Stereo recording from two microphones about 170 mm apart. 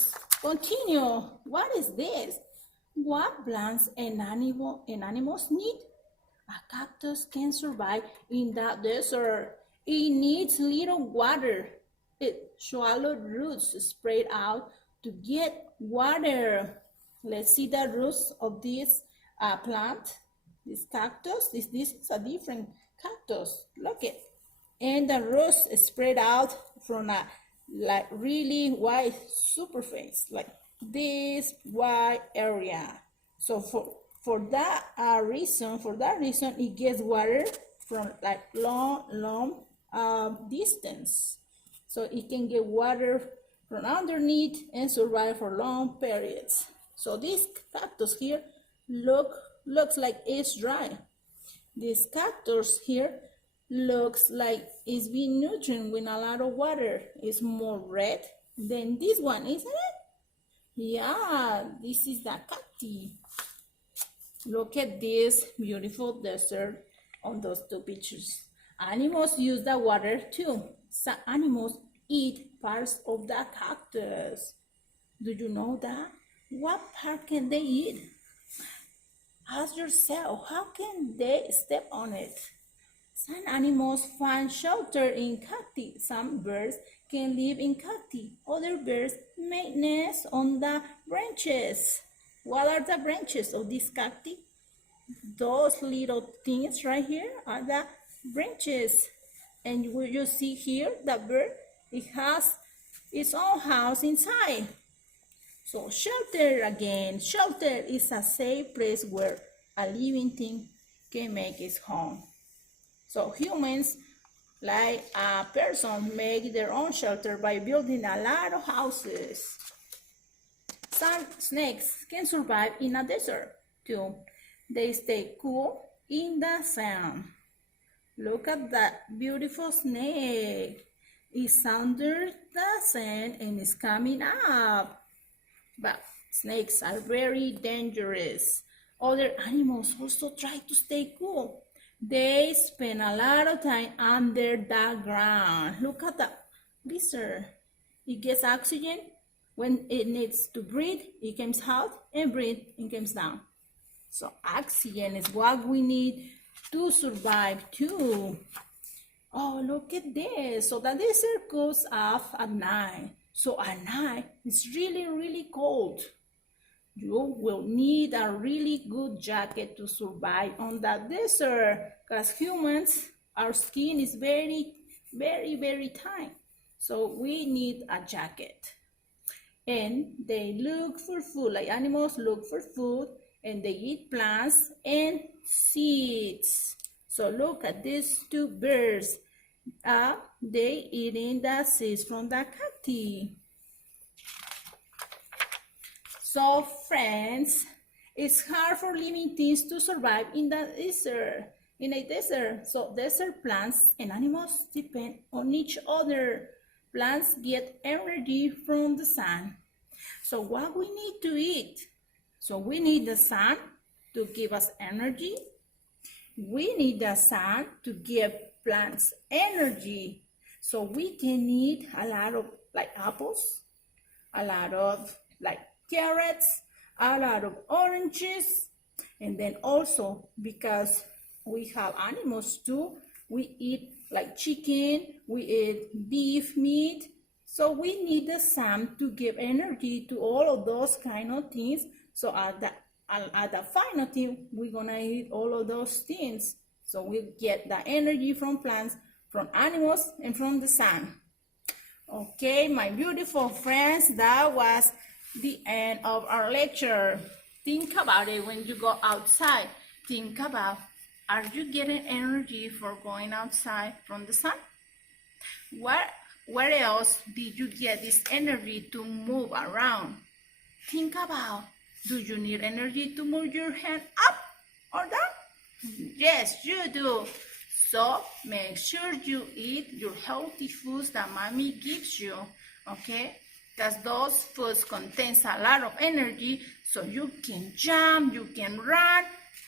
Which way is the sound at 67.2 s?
35° left (ahead or behind).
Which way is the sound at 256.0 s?
25° left (ahead or behind).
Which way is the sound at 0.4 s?
30° left (ahead or behind).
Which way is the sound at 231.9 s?
30° left (ahead or behind).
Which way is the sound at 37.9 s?
45° left (ahead or behind).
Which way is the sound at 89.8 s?
40° left (ahead or behind).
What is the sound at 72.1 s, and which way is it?
A woman's voice, 30° left (ahead or behind).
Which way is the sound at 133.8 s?
50° left (ahead or behind).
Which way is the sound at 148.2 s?
45° left (ahead or behind).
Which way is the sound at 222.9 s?
25° left (ahead or behind).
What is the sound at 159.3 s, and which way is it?
A woman's voice, 40° left (ahead or behind).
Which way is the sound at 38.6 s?
30° left (ahead or behind).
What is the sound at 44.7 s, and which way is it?
A woman's voice, 25° left (ahead or behind).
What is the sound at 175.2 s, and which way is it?
Speech, 50° left (ahead or behind).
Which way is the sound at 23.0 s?
30° left (ahead or behind).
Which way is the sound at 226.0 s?
25° left (ahead or behind).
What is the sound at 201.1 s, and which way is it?
A woman's voice, 60° left (ahead or behind).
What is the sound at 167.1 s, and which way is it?
Speech, 35° left (ahead or behind).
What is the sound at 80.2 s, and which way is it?
A woman's voice, 35° left (ahead or behind).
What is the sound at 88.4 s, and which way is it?
A woman's voice, 40° left (ahead or behind).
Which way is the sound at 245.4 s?
30° left (ahead or behind).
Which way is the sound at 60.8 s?
25° left (ahead or behind).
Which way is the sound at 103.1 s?
45° left (ahead or behind).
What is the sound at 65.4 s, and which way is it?
A woman's voice, 25° left (ahead or behind).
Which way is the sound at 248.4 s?
40° left (ahead or behind).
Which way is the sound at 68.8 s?
30° left (ahead or behind).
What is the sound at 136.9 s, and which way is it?
A woman's voice, 50° left (ahead or behind).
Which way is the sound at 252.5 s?
45° left (ahead or behind).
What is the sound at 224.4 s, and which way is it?
A woman's voice, 30° left (ahead or behind).